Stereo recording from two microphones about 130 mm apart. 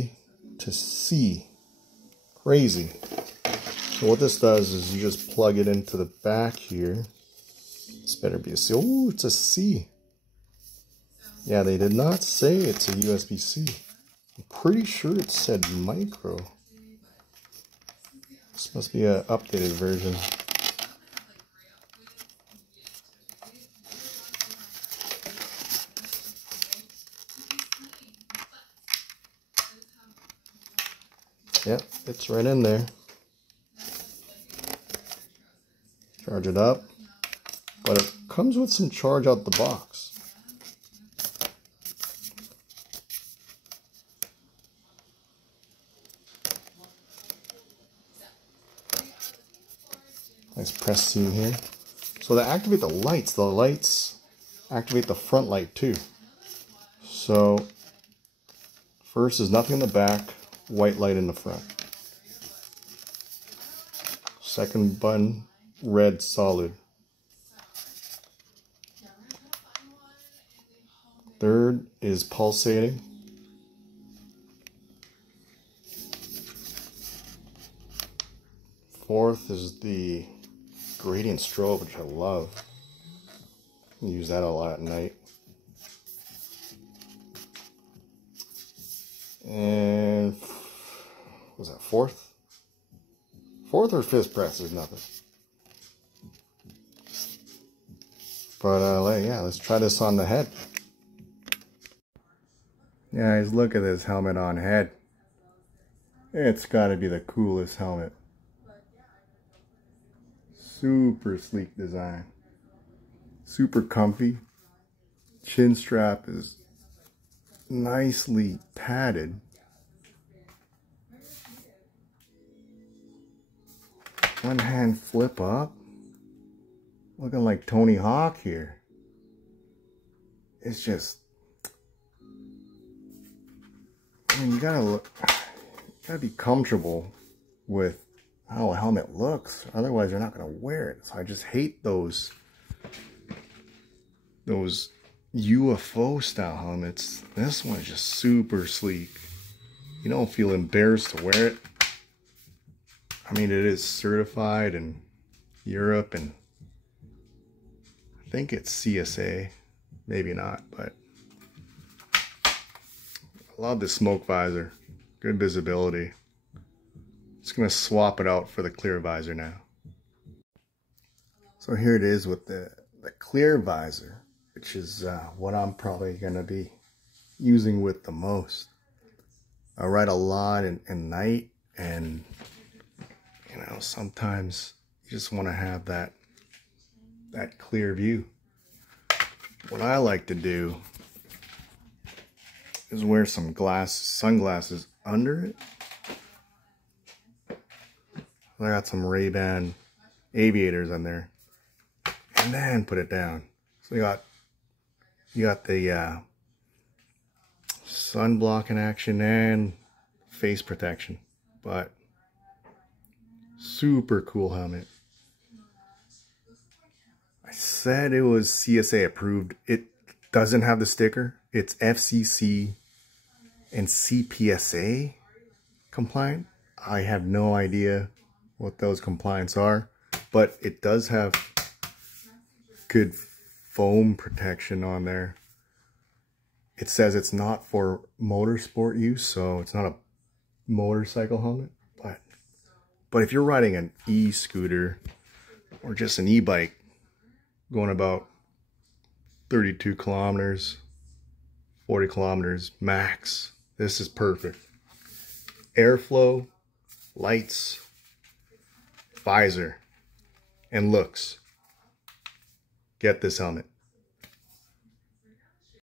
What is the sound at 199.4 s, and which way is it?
Speech, 15° left (ahead or behind).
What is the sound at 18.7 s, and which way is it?
Speech, 10° left (ahead or behind).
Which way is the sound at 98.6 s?
15° left (ahead or behind).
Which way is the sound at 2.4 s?
5° left (ahead or behind).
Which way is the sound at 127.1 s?
20° left (ahead or behind).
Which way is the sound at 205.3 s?
15° left (ahead or behind).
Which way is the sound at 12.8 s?
5° right (ahead or behind).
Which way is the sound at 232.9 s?
20° left (ahead or behind).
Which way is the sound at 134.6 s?
15° left (ahead or behind).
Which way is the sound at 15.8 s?
10° left (ahead or behind).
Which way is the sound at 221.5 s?
15° left (ahead or behind).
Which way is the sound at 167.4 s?
Centre (ahead or behind).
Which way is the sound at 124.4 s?
10° left (ahead or behind).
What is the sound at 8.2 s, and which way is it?
Speech, 10° left (ahead or behind).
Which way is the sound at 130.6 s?
20° left (ahead or behind).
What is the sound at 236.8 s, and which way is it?
Speech, 20° left (ahead or behind).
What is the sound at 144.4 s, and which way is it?
Speech, centre (ahead or behind).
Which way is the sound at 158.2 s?
5° left (ahead or behind).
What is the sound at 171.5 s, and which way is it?
Speech, 25° left (ahead or behind).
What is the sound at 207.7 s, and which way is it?
Speech, 10° right (ahead or behind).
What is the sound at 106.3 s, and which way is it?
Speech, 15° left (ahead or behind).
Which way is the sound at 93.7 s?
10° left (ahead or behind).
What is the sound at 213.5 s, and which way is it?
Speech, 5° right (ahead or behind).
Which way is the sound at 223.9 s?
15° left (ahead or behind).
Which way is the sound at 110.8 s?
15° left (ahead or behind).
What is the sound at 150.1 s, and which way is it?
Speech, 5° right (ahead or behind).